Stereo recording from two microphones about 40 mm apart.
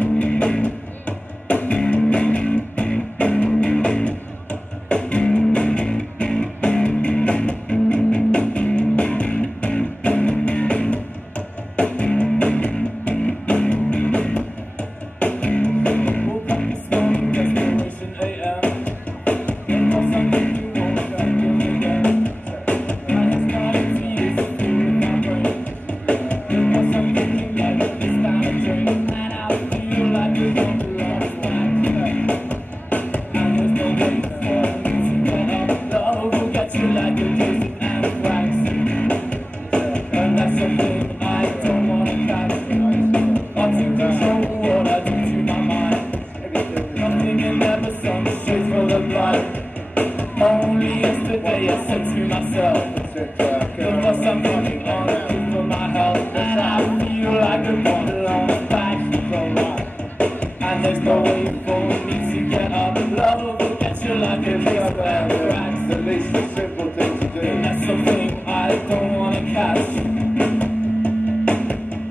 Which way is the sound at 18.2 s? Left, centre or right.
Left.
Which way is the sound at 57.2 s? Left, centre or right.
Left.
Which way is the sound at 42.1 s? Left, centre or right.
Left.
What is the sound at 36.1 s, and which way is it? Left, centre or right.
Music, left.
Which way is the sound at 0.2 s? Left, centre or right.
Left.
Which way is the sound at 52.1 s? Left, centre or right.
Left.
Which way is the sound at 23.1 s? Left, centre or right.
Left.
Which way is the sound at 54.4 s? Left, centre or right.
Left.